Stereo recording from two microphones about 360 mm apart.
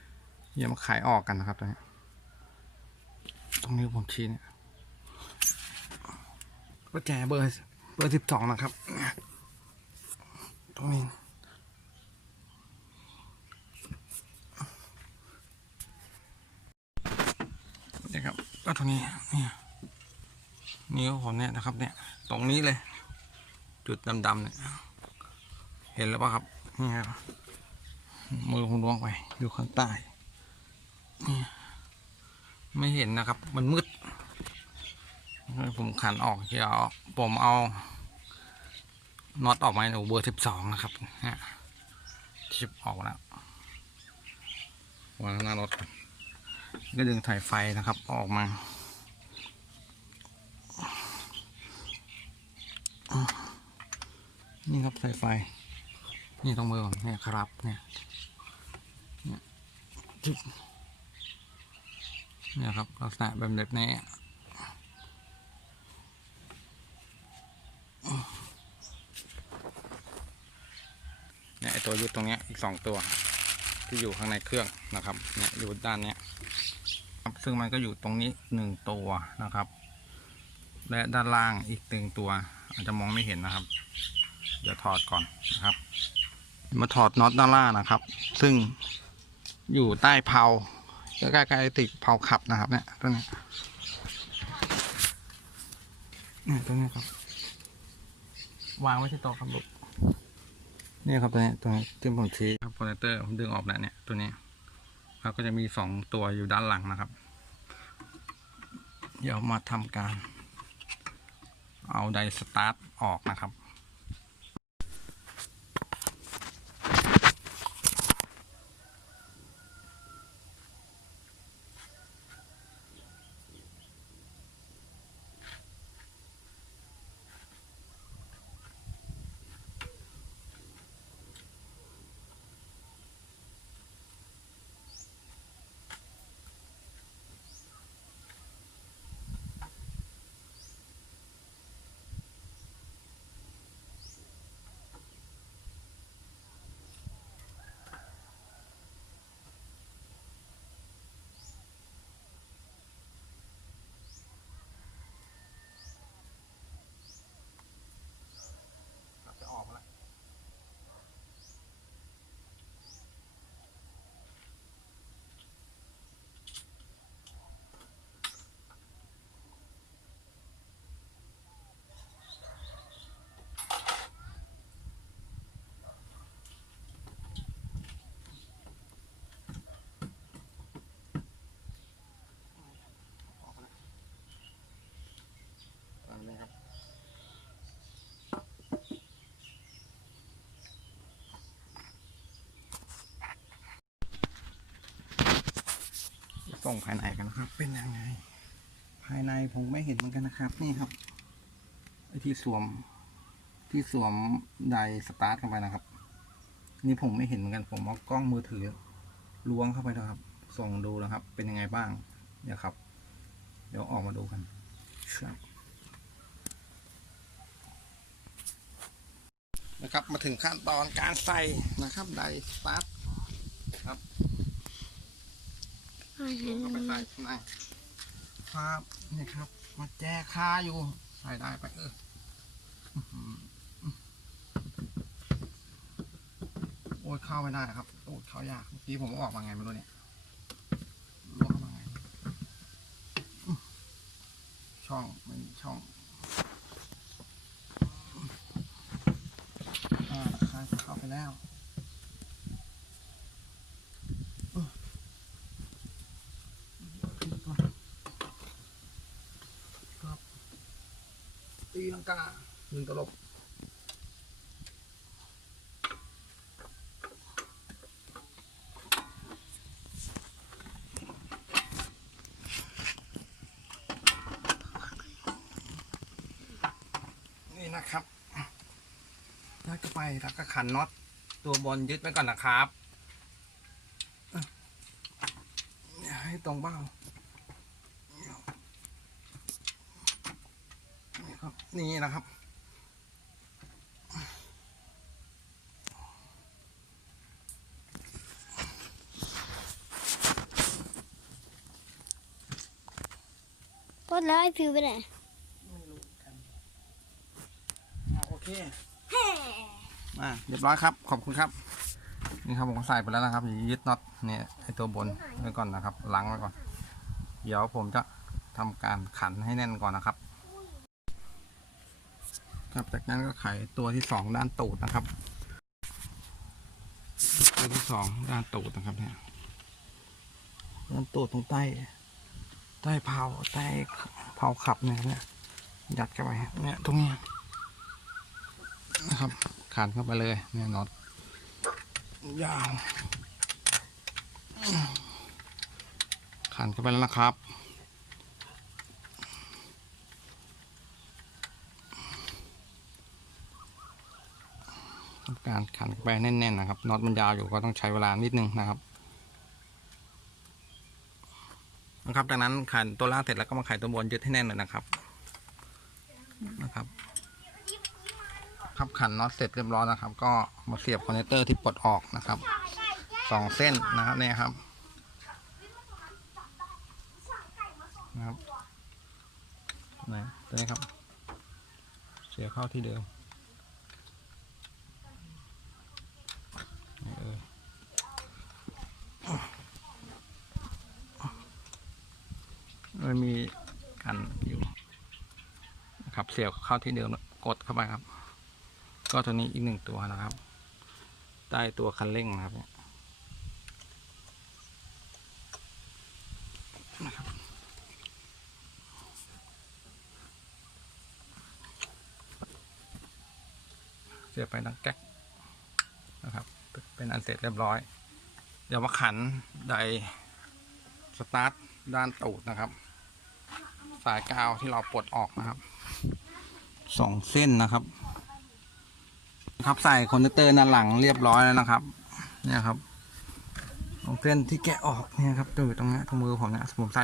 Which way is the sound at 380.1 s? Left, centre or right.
Centre.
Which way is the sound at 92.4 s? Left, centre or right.
Centre.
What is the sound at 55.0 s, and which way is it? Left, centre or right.
Speech, left.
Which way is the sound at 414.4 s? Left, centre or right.
Centre.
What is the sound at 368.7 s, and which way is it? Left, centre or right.
Speech, centre.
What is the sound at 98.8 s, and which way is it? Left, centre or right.
Speech, right.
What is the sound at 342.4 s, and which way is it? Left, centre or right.
Speech, centre.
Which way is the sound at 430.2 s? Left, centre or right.
Left.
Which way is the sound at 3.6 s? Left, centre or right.
Centre.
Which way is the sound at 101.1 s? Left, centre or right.
Right.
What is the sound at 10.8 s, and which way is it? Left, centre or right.
Speech, right.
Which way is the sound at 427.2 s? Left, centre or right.
Centre.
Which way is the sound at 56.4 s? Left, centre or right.
Centre.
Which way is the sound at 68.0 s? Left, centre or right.
Left.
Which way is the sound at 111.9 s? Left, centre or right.
Centre.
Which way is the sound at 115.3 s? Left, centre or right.
Right.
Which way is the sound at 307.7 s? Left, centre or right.
Right.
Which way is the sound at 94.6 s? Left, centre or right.
Right.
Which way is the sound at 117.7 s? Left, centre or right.
Right.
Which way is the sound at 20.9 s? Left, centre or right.
Centre.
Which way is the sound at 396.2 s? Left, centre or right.
Centre.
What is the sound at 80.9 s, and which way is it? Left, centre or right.
Speech, centre.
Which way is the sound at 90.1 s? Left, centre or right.
Right.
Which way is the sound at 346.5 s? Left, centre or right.
Centre.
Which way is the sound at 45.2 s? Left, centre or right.
Centre.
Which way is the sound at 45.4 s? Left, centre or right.
Centre.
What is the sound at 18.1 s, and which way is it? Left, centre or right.
Speech, centre.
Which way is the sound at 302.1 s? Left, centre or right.
Centre.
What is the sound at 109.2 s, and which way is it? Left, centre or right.
Speech, centre.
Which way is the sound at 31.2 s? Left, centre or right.
Centre.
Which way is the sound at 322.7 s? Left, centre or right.
Centre.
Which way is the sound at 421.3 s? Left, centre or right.
Centre.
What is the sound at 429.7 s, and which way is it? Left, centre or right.
Speech, centre.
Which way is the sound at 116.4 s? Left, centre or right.
Left.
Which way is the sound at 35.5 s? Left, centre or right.
Centre.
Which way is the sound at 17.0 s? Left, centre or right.
Right.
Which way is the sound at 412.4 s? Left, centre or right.
Right.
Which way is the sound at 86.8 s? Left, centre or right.
Right.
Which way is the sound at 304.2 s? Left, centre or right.
Centre.